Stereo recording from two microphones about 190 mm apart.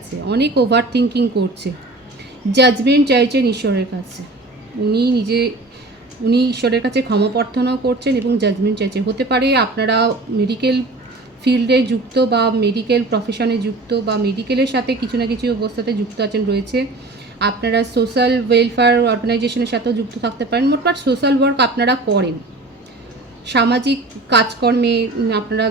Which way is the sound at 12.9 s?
60° right (ahead or behind).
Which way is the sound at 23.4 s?
60° right (ahead or behind).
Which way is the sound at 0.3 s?
60° right (ahead or behind).